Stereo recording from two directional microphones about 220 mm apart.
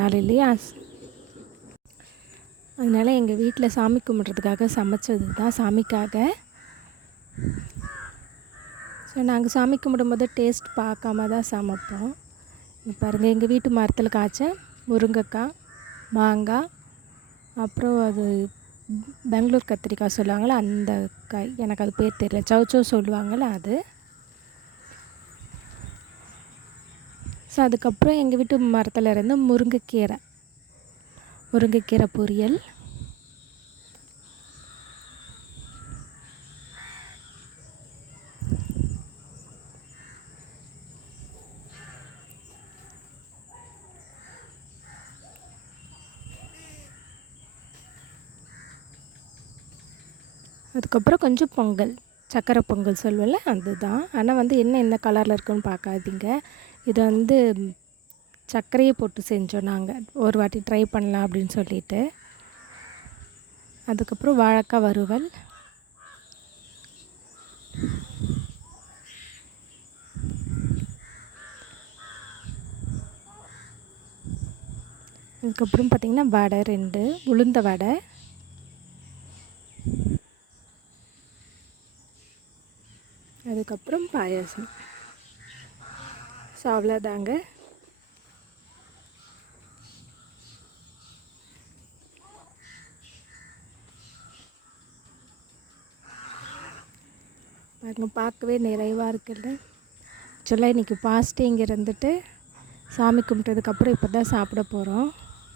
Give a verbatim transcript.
நாள் இல்லையா, அதனால் எங்கள் வீட்டில் சாமி கும்பிட்றதுக்காக சமைச்சது தான் சாமிக்காக. ஸோ நாங்கள் சாமி கும்பிடும்போது டேஸ்ட் பார்க்காம தான் சமைப்போம். பாருங்கள், எங்கள் வீட்டு மரத்தில் காய்ச்ச முருங்கைக்காய், மாங்காய், அப்புறம் அது பெங்களூர் கத்திரிக்காய் சொல்லுவாங்களே அந்த காய், எனக்கு அது பேர் தெரியல, சவுச்சோ சொல்லுவாங்கள்ல அது. ஸோ அதுக்கப்புறம் எங்கள் வீட்டு மரத்தில் இருந்து முருங்கைக்கீரை முருங்கைக்கீரை பொரியல். அதுக்கப்புறம் கொஞ்சம் பொங்கல், சக்கரை பொங்கல் சொல்லுவேன்ல அதுதான். ஆனால் வந்து என்ன என்ன கலரில் இருக்குன்னு பார்க்காதீங்க, இது வந்து சர்க்கரையை போட்டு செஞ்சோம் நாங்கள், ஒரு வாட்டி ட்ரை பண்ணலாம் அப்படின்னு சொல்லிட்டு. அதுக்கப்புறம் வாழைக்காய் வறுவல். அதுக்கப்புறம் பார்த்திங்கன்னா வடை ரெண்டு, உளுந்த வடை. அதுக்கப்புறம் பாயாசம். ஸோ அவ்வளோதாங்க. பாருங்க, பார்க்கவே நிறைவாக இருக்குல்ல. ஆக்சுவலாக இன்றைக்கி ஃபாஸ்டிங் இருந்துட்டு சாமி கும்பிட்டதுக்கப்புறம் இப்போ தான் சாப்பிட போகிறோம்.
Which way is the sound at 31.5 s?
45° right (ahead or behind).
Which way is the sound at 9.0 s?
40° right (ahead or behind).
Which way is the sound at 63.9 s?
40° right (ahead or behind).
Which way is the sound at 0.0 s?
45° right (ahead or behind).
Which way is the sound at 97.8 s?
40° right (ahead or behind).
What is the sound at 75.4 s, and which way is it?
Speech, 40° right (ahead or behind).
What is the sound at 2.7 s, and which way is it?
A woman's voice, 40° right (ahead or behind).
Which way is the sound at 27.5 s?
45° right (ahead or behind).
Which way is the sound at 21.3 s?
40° right (ahead or behind).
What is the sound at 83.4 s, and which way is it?
Speech, 40° right (ahead or behind).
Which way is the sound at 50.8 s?
45° right (ahead or behind).